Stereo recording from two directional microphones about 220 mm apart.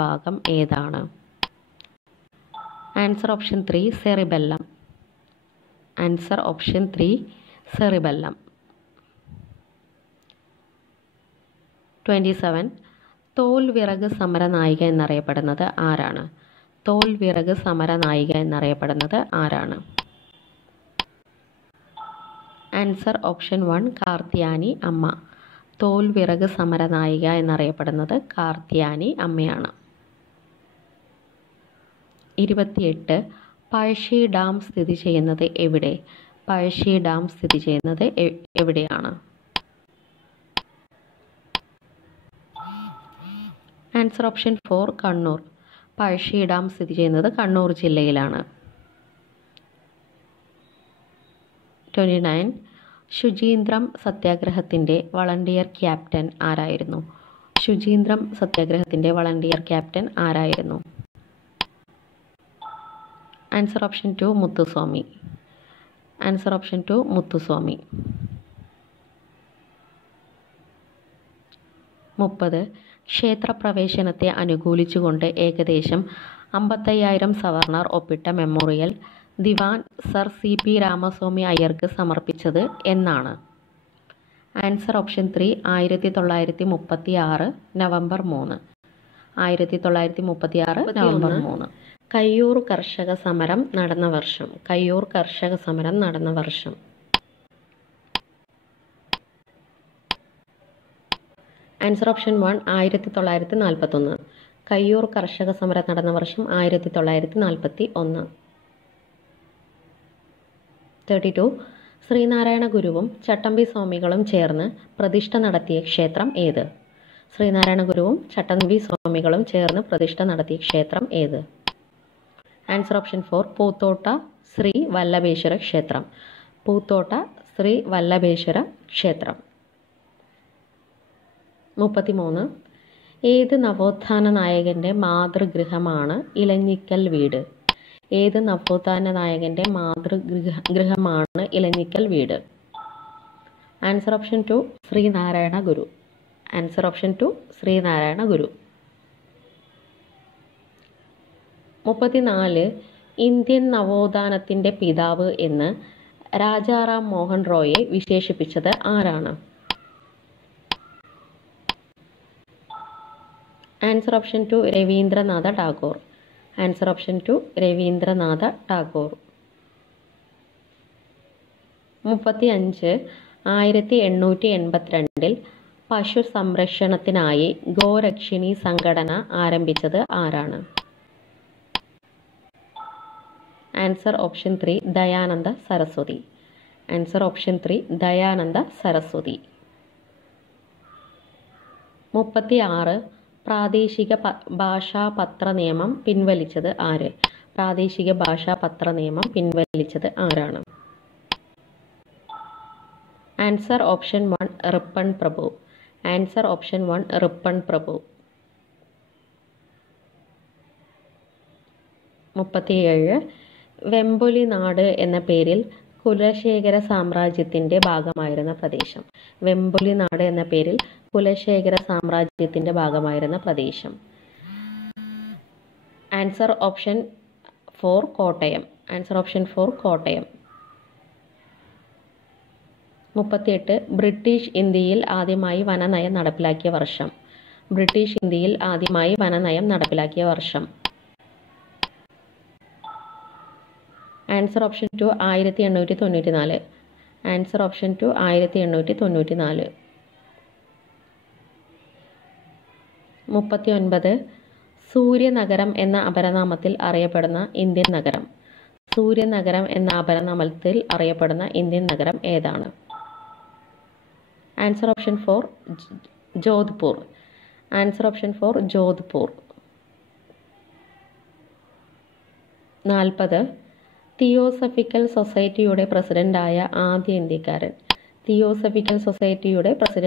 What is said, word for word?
ഭാഗം ഏതാണ്? Answer option three cerebellum. Answer option three cerebellum. Twenty seven തോൽ വിറക് സമര നായിക എന്നറിയപ്പെടുന്നത് ആരാണ്? തോൽ വിറക് സമര നായിക എന്നറിയപ്പെടുന്നത് ആരാണ്? ആൻസർ ഓപ്ഷൻ വൺ കാർത്യാനി അമ്മ. തോൽ വിറക് സമര നായിക എന്നറിയപ്പെടുന്നത് കാർത്യാനി അമ്മയാണ്. ഇരുപത്തിയെട്ട് പഴശ്ശി ഡാം സ്ഥിതി ചെയ്യുന്നത് എവിടെ? പഴശ്ശി ഡാം സ്ഥിതി ചെയ്യുന്നത് എവിടെയാണ്? Answer option four Kannur. Pazhassi dam സ്ഥിതി ചെയ്യുന്നത് കണ്ണൂർ ജില്ലയിലാണ്. Twenty nine Suchindram സത്യാഗ്രഹത്തിൻ്റെ volunteer captain ആരായിരുന്നു? ശുചീന്ദ്രം സത്യാഗ്രഹത്തിൻ്റെ വളണ്ടിയർ ക്യാപ്റ്റൻ ആരായിരുന്നു? Answer option to Muthuswamy. Answer option to Muthuswamy. മുപ്പത് ക്ഷേത്രപ്രവേശനത്തെ അനുകൂലിച്ചുകൊണ്ട് ഏകദേശം അമ്പത്തയ്യായിരം സവർണർ ഒപ്പിട്ട മെമ്മോറിയൽ ദിവാൻ സർ സി പി രാമസ്വാമി അയ്യർക്ക് സമർപ്പിച്ചത് എന്നാണ്? ആൻസർ ഓപ്ഷൻ ത്രീ ആയിരത്തി തൊള്ളായിരത്തി മുപ്പത്തി ആറ് നവംബർ മൂന്ന്. ആയിരത്തി തൊള്ളായിരത്തി മുപ്പത്തി ആറ് നവംബർ മൂന്ന്. കയ്യൂർ കർഷക സമരം നടന്ന വർഷം. കയ്യൂർ കർഷക സമരം നടന്ന വർഷം. ആൻസർ ഓപ്ഷൻ വൺ ആയിരത്തി തൊള്ളായിരത്തി നാൽപ്പത്തി ഒന്ന്. കയ്യൂർ കർഷക സമരം നടന്ന വർഷം ആയിരത്തി തൊള്ളായിരത്തി നാൽപ്പത്തി ഒന്ന്. തേർട്ടി ടു ശ്രീനാരായണ ഗുരുവും ചട്ടമ്പി സ്വാമികളും ചേർന്ന് പ്രതിഷ്ഠ നടത്തിയ ക്ഷേത്രം ഏത്? ശ്രീനാരായണ ഗുരുവും ചട്ടമ്പി സ്വാമികളും ചേർന്ന് പ്രതിഷ്ഠ നടത്തിയ ക്ഷേത്രം ഏത്? Answer option four Poothotta Shri വല്ലഭേശ്വര ക്ഷേത്രം. പൂത്തോട്ട ശ്രീ വല്ലഭേശ്വര ക്ഷേത്രം. മുപ്പത്തിമൂന്ന് ഏത് നവോത്ഥാന നായകൻ്റെ മാതൃഗൃഹമാണ് ഇലഞ്ഞിക്കൽ വീട്? ഏത് നവോത്ഥാന നായകൻ്റെ മാതൃഗൃഹ ഗൃഹമാണ് ഇലഞ്ഞിക്കൽ വീട്? Answer option to Sreenarayana Guru. Answer option to Sreenarayana ഗുരു. മുപ്പത്തിനാല് ഇന്ത്യൻ നവോത്ഥാനത്തിൻ്റെ പിതാവ് എന്ന് രാജാറാം മോഹൻ റോയെ വിശേഷിപ്പിച്ചത് ആരാണ്? Answer option to Rabindranath Tagore. Answer option to Rabindranath Tagore. മുപ്പത്തി അഞ്ച് ആയിരത്തി എണ്ണൂറ്റി എൺപത്തിരണ്ടിൽ പശു സംരക്ഷണത്തിനായി ഗോരക്ഷിണി സംഘടന ആരംഭിച്ചത് ആരാണ്? Answer option three Dayananda Saraswati. Answer option three Dayananda Saraswati. മുപ്പത്തി ആറ് പ്രാദേശിക ഭാഷാ പത്ര നിയമം പിൻവലിച്ചത് ആര്? പ്രാദേശിക ഭാഷാ പത്ര നിയമം പിൻവലിച്ചത് ആരാണ്? ആൻസർ ഓപ്ഷൻ വൺ റിപ്പൺ പ്രഭു. ആൻസർ ഓപ്ഷൻ വൺ റിപ്പൺ പ്രഭു. മുപ്പത്തിയേഴ് വെമ്പൊലി നാട് എന്ന പേരിൽ കുലശേഖര സാമ്രാജ്യത്തിൻ്റെ ഭാഗമായിരുന്ന പ്രദേശം. വെമ്പൊലി നാട് എന്ന പേരിൽ കുലശേഖര സാമ്രാജ്യത്തിൻ്റെ ഭാഗമായിരുന്ന പ്രദേശം. Answer option four Kottayam. Answer option four Kottayam. മുപ്പത്തിയെട്ട് ബ്രിട്ടീഷ് ഇന്ത്യയിൽ ആദ്യമായി വനനയം നടപ്പിലാക്കിയ വർഷം. ബ്രിട്ടീഷ് ഇന്ത്യയിൽ ആദ്യമായി വനനയം നടപ്പിലാക്കിയ വർഷം. ആൻസർ ഓപ്ഷൻ ടു ആയിരത്തി എണ്ണൂറ്റി തൊണ്ണൂറ്റി നാല്. ആൻസർ ഓപ്ഷൻ ടു ആയിരത്തി എണ്ണൂറ്റി തൊണ്ണൂറ്റി നാല്. മുപ്പത്തി ഒൻപത് സൂര്യനഗരം എന്ന അപരനാമത്തിൽ അറിയപ്പെടുന്ന ഇന്ത്യൻ നഗരം. സൂര്യനഗരം എന്ന അപരനാമത്തിൽ അറിയപ്പെടുന്ന ഇന്ത്യൻ നഗരം ഏതാണ്? Answer option four Jodhpur. Answer option four Jodhpur. നാൽപ്പത് തിയോസഫിക്കൽ സൊസൈറ്റിയുടെ പ്രസിഡന്റായ ആദ്യ ഇന്ത്യക്കാരൻ. തിയോസഫിക്കൽ സൊസൈറ്റിയുടെ പ്രസിഡന്റ്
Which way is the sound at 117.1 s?
25° left (ahead or behind).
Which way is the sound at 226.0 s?
25° left (ahead or behind).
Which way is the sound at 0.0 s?
40° left (ahead or behind).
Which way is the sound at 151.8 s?
25° left (ahead or behind).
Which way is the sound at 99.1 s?
Centre (ahead or behind).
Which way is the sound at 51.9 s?
35° left (ahead or behind).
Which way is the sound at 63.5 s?
35° left (ahead or behind).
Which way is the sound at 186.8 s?
25° left (ahead or behind).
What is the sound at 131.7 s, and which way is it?
Speech, 25° left (ahead or behind).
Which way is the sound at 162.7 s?
Centre (ahead or behind).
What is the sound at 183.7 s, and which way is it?
A woman's voice, 25° left (ahead or behind).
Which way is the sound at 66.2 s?
35° left (ahead or behind).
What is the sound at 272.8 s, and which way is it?
A woman's voice, 25° left (ahead or behind).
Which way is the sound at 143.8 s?
25° left (ahead or behind).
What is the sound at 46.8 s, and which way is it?
A woman's voice, 35° left (ahead or behind).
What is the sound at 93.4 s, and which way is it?
A woman's voice, 30° left (ahead or behind).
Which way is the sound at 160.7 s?
Centre (ahead or behind).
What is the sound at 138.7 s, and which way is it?
Speech, 25° left (ahead or behind).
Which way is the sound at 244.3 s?
25° left (ahead or behind).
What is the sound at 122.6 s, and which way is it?
Speech, 25° left (ahead or behind).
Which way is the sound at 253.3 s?
25° left (ahead or behind).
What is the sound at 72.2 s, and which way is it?
A woman's voice, 35° left (ahead or behind).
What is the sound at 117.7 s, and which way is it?
Speech, 30° left (ahead or behind).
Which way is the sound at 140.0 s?
25° left (ahead or behind).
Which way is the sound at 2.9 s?
40° left (ahead or behind).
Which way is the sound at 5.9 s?
40° left (ahead or behind).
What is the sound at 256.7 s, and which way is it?
A woman's voice, 25° left (ahead or behind).